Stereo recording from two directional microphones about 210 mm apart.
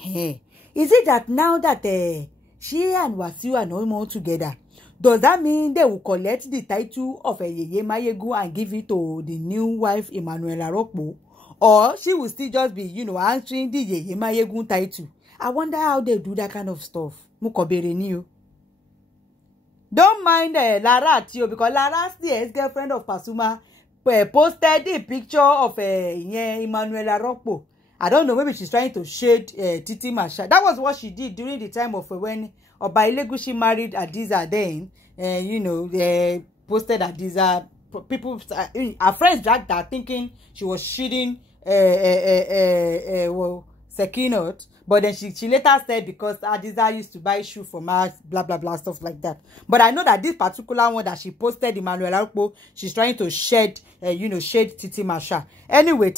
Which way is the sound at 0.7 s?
10° left (ahead or behind).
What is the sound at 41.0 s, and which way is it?
Speech, 20° left (ahead or behind).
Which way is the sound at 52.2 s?
10° left (ahead or behind).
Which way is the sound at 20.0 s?
5° left (ahead or behind).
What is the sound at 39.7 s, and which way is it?
Speech, 35° left (ahead or behind).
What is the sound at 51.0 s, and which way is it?
Speech, 15° right (ahead or behind).